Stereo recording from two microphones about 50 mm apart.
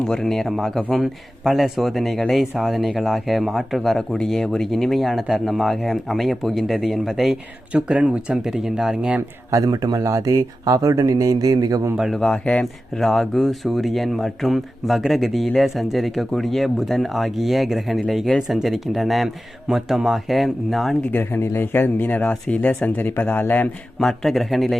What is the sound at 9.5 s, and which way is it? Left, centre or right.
Speech, right.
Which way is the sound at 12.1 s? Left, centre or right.
Centre.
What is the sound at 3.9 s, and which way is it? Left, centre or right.
Speech, centre.